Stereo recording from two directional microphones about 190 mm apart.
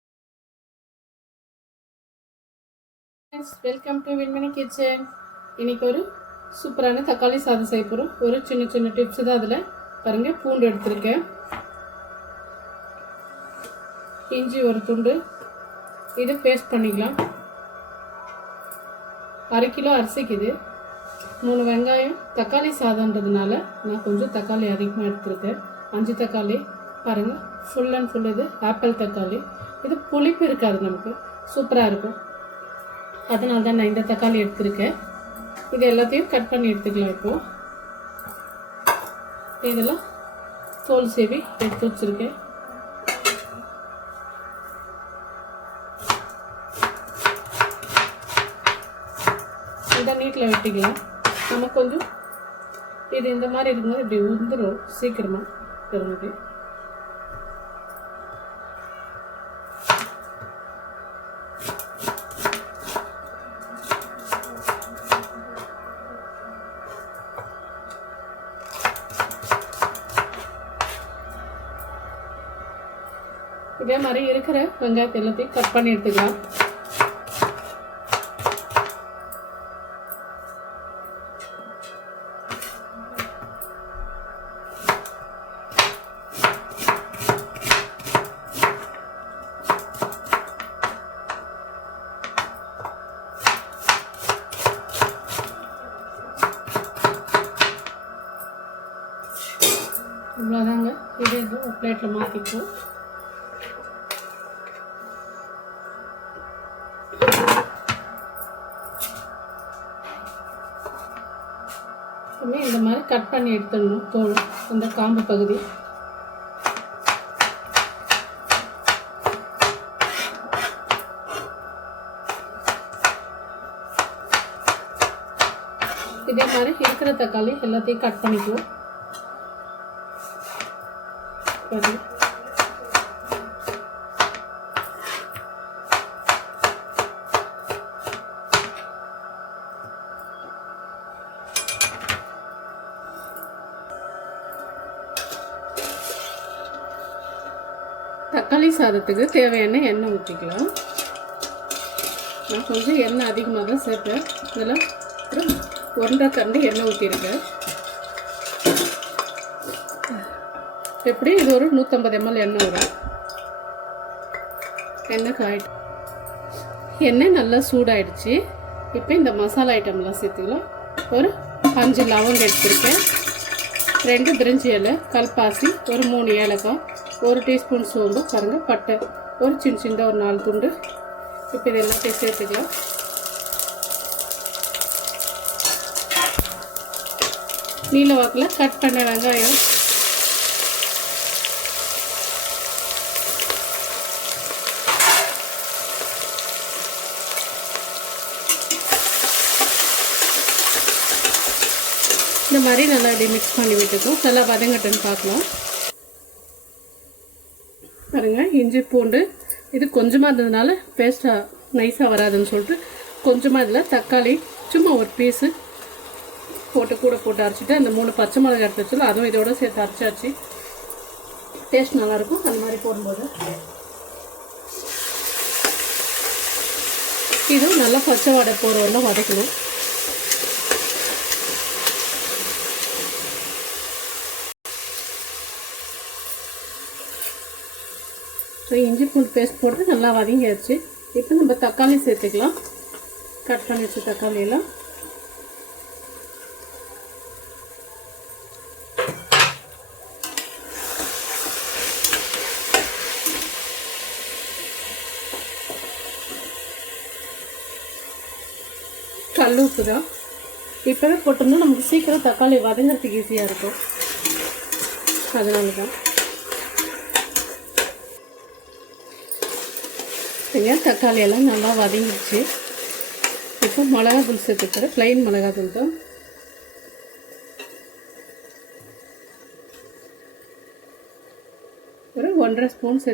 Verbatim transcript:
Welcome to விண்மணி kitchen. இன்றைக்கி ஒரு சூப்பரான தக்காளி சாதம் செய்ய போகிறோம். ஒரு சின்ன சின்ன டிப்ஸ் தான் அதில். பாருங்கள், பூண்டு எடுத்திருக்கேன், இஞ்சி ஒரு துண்டு, இது பேஸ்ட் பண்ணிக்கலாம். அரை கிலோ அரிசிக்கு இது. மூணு வெங்காயம். தக்காளி சாதம்ன்றதுனால நான் கொஞ்சம் தக்காளி அதிகமாக எடுத்திருக்கேன். அஞ்சு தக்காளி பாருங்கள், ஃபுல் அண்ட் ஃபுல் இது ஆப்பிள் தக்காளி. இது புளிப்பு இருக்காது, நமக்கு சூப்பராக இருக்கும். அதனால தான் நான் இந்த தக்காளி எடுத்திருக்கேன். இது எல்லாத்தையும் கட் பண்ணி எடுத்துக்கலாம். இப்போது இதெல்லாம் தோல் சீவி எடுத்து வச்சுருக்கேன். இந்த நீட்டில் வெட்டிக்கலாம். நமக்கு கொஞ்சம் இது இந்த மாதிரி இருக்கும்போது இப்படி உந்துடும் சீக்கிரமாக தெரிஞ்சு. இதே மாதிரி இருக்கிற வெங்காயத்தை எல்லாத்தையும் கட் பண்ணி எடுத்துக்கலாம். இவ்வளோதாங்க. இதே ஒரு பிளேட்டில் மாற்றிப்போம். இந்த மாதிரி கட் பண்ணி எடுத்துடணும் தோல், அந்த காம்பு பகுதி. இதே மாதிரி இருக்கிற தக்காளி எல்லாத்தையும் கட் பண்ணிக்குவோம். தக்காளி சாதத்துக்கு தேவையான எண்ணெய் ஊற்றிக்கலாம். நான் கொஞ்சம் எண்ணெய் அதிகமாக தான் சேர்ப்பேன். இதில் ஒரு ஒன்றரை கண்டு எண்ணெய் ஊற்றிருக்கேன். எப்படி இது ஒரு நூற்றம்பது எம்எல் எண்ணெய் வரும். எண்ணெய் காயிட்டு எண்ணெய் நல்லா சூடாயிடுச்சு. இப்போ இந்த மசாலா ஐட்டம்லாம் சேர்த்துக்கலாம். ஒரு அஞ்சு லவங்கம் எடுத்துருக்கேன், ரெண்டு பிரிஞ்சி இலை, கல்பாசி, ஒரு மூணு ஏலக்காய், ஒரு டீஸ்பூன் சோம்பு, பாருங்கள் பட்டை ஒரு சின்ன சின்ன ஒரு நாலு துண்டு. இப்போ இது எல்லாத்தையும் சேர்த்துக்கலாம். நீல வாக்கில் கட் பண்ண வெங்காயம், இந்த மாதிரி நல்லா இப்படி மிக்ஸ் பண்ணி விட்டுக்கோம். நல்லா வதங்கட்டுன்னு பார்க்கலாம். பாருங்கள், இஞ்சி பூண்டு இது கொஞ்சமாக இருந்ததுனால பேஸ்ட்டாக நைஸாக வராதுன்னு சொல்லிட்டு கொஞ்சமாக இதில் தக்காளி சும்மா ஒரு பீஸு போட்டு கூட போட்டு அரைச்சிட்டு அந்த மூணு பச்சை மிளகாய் எடுத்து வச்சுல அதுவும் இதோட சேர்த்து அரைச்சாச்சு. டேஸ்ட் நல்லாயிருக்கும் அந்த மாதிரி போடும்போது. இதுவும் நல்லா பச்சை வடை போகிறவரெல்லாம் வதக்கணும். ஸோ இஞ்சி பூண்டு பேஸ்ட் போட்டு நல்லா வதங்கியாச்சு. இப்போ நம்ம தக்காளி சேர்த்துக்கலாம். கட் பண்ணி வச்ச தக்காளியெல்லாம் கல் உப்பு தான் இப்போவே போட்டோம்னா நமக்கு சீக்கிரம் தக்காளி வதங்கிறதுக்கு ஈஸியாக இருக்கும். அதனால தான் தக்காளி எல்லாம் நல்லா வதங்கிடுச்சு. இப்போ மிளகாத்தூள் சேர்த்துக்கிறேன். ப்ளைன் மிளகாத்தூள் தான். ஒரு ஒன்றரை ஸ்பூன் சேர்த்து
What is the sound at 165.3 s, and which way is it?
Speech, 50° right (ahead or behind).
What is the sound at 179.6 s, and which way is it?
Speech, 55° right (ahead or behind).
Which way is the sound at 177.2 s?
50° right (ahead or behind).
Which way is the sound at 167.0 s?
50° right (ahead or behind).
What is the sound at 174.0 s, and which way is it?
Speech, 50° right (ahead or behind).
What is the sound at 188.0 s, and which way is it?
Speech, 40° right (ahead or behind).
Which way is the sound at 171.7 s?
50° right (ahead or behind).